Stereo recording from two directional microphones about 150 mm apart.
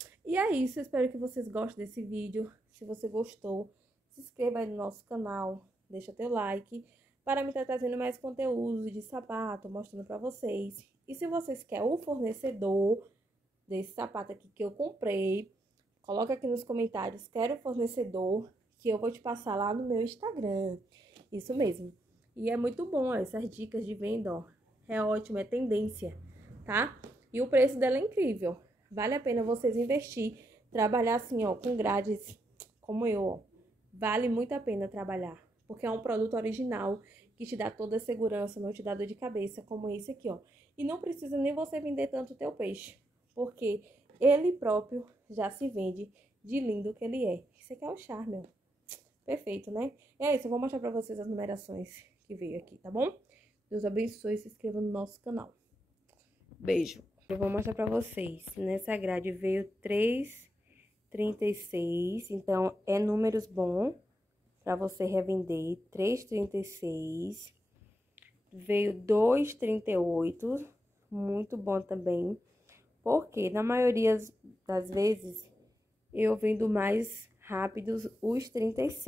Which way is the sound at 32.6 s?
15° right (ahead or behind).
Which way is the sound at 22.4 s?
10° right (ahead or behind).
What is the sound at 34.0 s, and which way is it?
A woman's voice, 15° right (ahead or behind).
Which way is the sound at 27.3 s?
15° right (ahead or behind).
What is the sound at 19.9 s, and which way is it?
A woman's voice, 30° right (ahead or behind).